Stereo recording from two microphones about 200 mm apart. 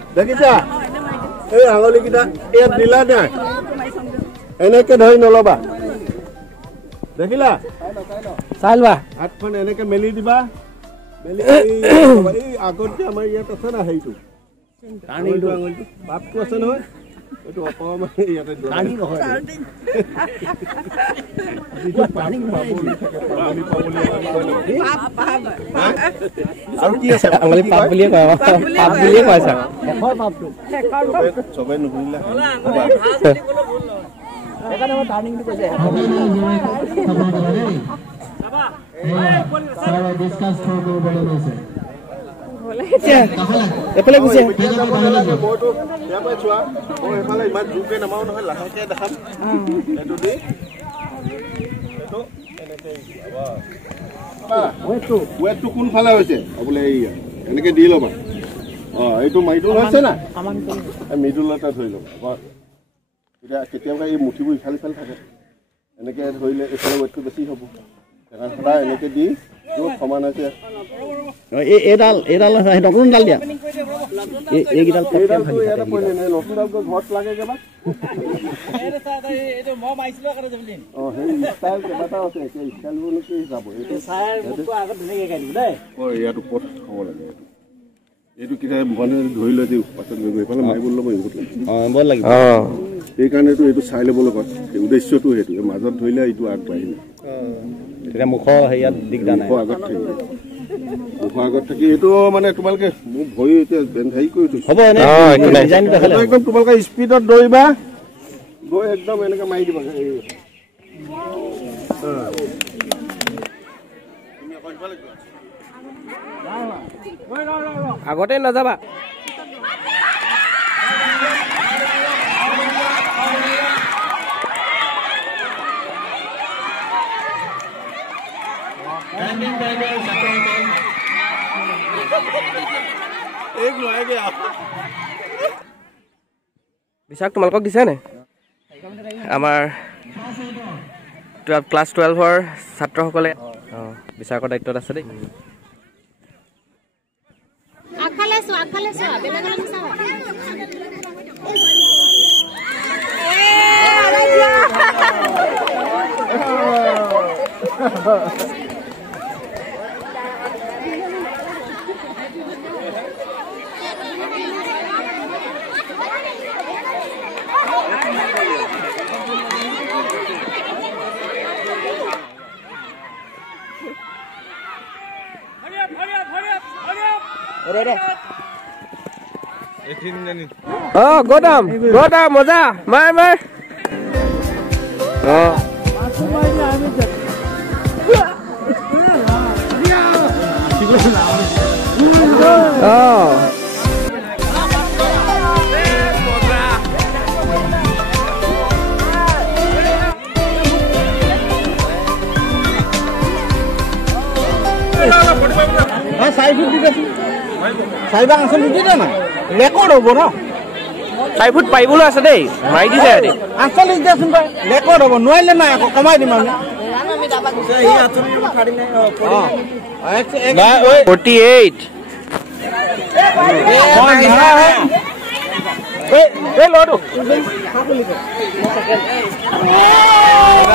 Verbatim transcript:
দেখিছা এই আঙুলিকেইটা ইয়াত দিলা নাই এনেকে ধৰি নলবা দেখিলা চাই লোৱা হাতখন এনেকে মেলি দিবা মেলি এই আগত যে আমাৰ ইয়াত আছে না হেইটো টাৰ্নিংটো আঙুলিটো বাপটো আছে নহয় এইটো অকমান ইয়াতে টাৰ্নিং নহয় যিটো টাৰ্নিং পাবলি আমি পাবলি পাপ পাপ আৰু কি আছে আঙুলি পাপ বুলিয়ে কয় পাপ বুলিয়ে কয় স্যার হয় পাপটো সবে নুবুলিলা ভাল যদি কোনো ভুল নহয় এখানে মই টার্নিংটো কৈছে বাবা এই বল স্যার ডিসকাস কৰিব বলে আছে বলে এফালে গুছে মইটো ইয়াতে চোৱা মই এফালে ইমান জুকে নামাও নহয় লাহেকে দেখাম এটো দি এটো এনেকে বাবা ওয়েটো ওয়েটো কোন ফালে হৈছে বলে এই এনেকে দি লবা অ এইটো মাইডুল আছে না মিডুলটা ধৰি লবা এটা কেতিয়াবা এই মুঠিবোৰ ইফাল ইফাল থাকে এনেকে ধৰিলে এফালে ওয়েটটো বেছি হ'ব কাৰণ সদা এনেকে দি য'ত সমান আছে এই এডাল এডাল নতুন ডাল দিয়া এই এইডাল এডাল এটা পইলে নে নতুন ডাল ঘৰত লাগে কেবা এৰে সাদা এইটো ম মাইছিলো কৰে জমলিন অ হেই স্টাইল কেবাটা আছে এই স্টাইলবোৰ কি যাব এইটো সাৰ মুখটো আগত ধুনীয়াকৈ গাই দিব দেই অ ইয়াত ওপৰত হ'ব লাগে এইটো কিটা বনে ধৰি লৈ দিও পাছত লৈ গৈ পালে মাইবল লব অ বল লাগিব অ এই কাৰণেটো এইটো চাই ল'ব লগত উদ্দেশ্যটো হেতু মাজত ধৰিলে এইটো আগ বাহিলে অ এটা মুখ হেয়াত দিগদাৰ নাই মুখ আগত থাকিব মুখ আগত থাকি এইটো মানে তোমালকে মুখ ভৰি এতিয়া বেন্ধাই কৰিছো হ'ব এনে ডিজাইন দেখালে একদম তোমালকে স্পিডত দৌৰিবা গৈ একদম এনেকা মাৰি দিবা তুমি অকল ভালে আগতে নাযাবা एक लाए गया विशाख তোমালোকক দিছে নে আমাৰ টুৱেলভ ক্লাছ টুৱেলভৰ ছাত্ৰসকলে অ বিশাখৰ দায়িত্বত আছে দেই আখালে সো আখালে সো বেলেগলে মিছাবা এ আরে দিয়া Oh, go down, go down, moza, mar mar. Oh. Oh. Ah, saya pun juga. Saya bang asal juga na. Record hobo na. Saya put paibulu asa dei. Mai di saya dei. Asal ida sun ba. Record hobo. Noile na ako kamai di mana. Saya atur ni khadi na. forty-eight. कौन धरा है? ए ए ludo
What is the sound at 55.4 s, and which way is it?
Speech, 40° right (ahead or behind).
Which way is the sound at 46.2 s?
30° right (ahead or behind).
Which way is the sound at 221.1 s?
10° right (ahead or behind).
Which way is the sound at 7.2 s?
25° right (ahead or behind).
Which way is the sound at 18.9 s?
50° right (ahead or behind).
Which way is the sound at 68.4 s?
20° right (ahead or behind).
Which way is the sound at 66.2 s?
15° right (ahead or behind).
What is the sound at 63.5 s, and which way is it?
Speech, 20° right (ahead or behind).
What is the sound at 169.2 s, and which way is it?
Run, 30° right (ahead or behind).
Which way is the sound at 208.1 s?
15° right (ahead or behind).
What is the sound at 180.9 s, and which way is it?
Speech, 10° right (ahead or behind).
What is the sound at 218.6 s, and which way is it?
Speech, 90° right.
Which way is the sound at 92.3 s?
5° left (ahead or behind).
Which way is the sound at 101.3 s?
25° right (ahead or behind).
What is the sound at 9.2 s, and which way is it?
Speech, 40° right (ahead or behind).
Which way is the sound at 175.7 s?
55° right (ahead or behind).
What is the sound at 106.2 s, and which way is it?
Speech, 25° right (ahead or behind).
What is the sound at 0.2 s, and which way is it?
Speech, 20° right (ahead or behind).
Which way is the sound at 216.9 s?
30° left (ahead or behind).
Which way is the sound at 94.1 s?
20° right (ahead or behind).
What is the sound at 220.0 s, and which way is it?
A man's voice, 30° left (ahead or behind).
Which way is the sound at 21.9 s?
35° right (ahead or behind).